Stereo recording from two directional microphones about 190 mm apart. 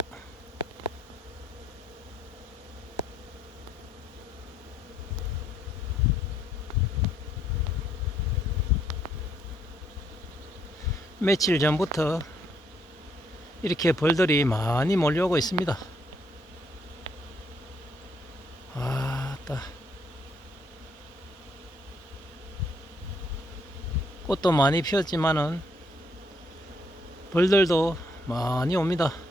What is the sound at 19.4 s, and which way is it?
Bee, 20° left (ahead or behind).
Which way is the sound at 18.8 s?
20° left (ahead or behind).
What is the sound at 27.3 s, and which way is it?
A man's voice, 15° left (ahead or behind).